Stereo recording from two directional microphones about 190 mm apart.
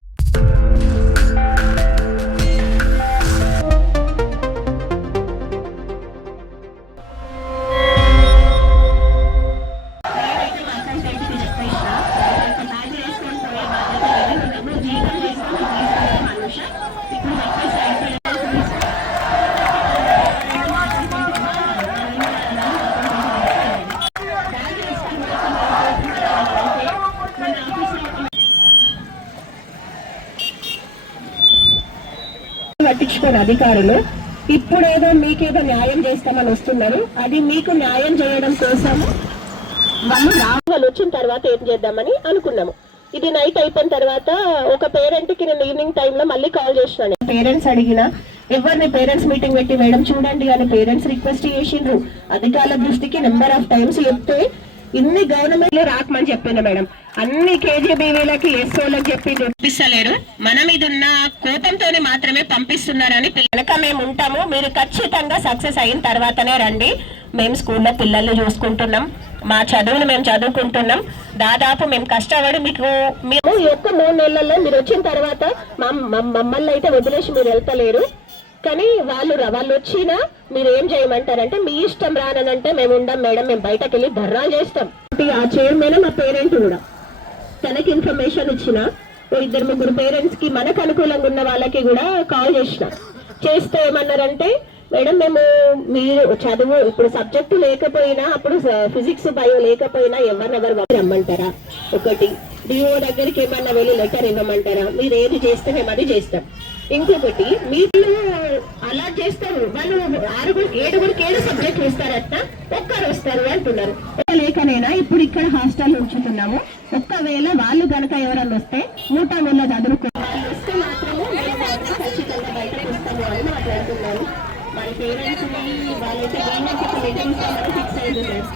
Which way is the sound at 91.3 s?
30° left (ahead or behind).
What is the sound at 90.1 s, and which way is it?
Speech, 20° left (ahead or behind).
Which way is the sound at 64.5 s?
30° right (ahead or behind).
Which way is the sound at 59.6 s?
60° right (ahead or behind).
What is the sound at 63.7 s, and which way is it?
A woman's voice, 30° right (ahead or behind).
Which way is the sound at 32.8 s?
40° left (ahead or behind).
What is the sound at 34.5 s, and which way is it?
A woman's voice, 40° left (ahead or behind).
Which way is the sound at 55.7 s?
45° left (ahead or behind).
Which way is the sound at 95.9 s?
30° left (ahead or behind).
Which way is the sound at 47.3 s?
45° left (ahead or behind).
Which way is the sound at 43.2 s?
20° left (ahead or behind).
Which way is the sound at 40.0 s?
20° left (ahead or behind).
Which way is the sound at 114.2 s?
40° left (ahead or behind).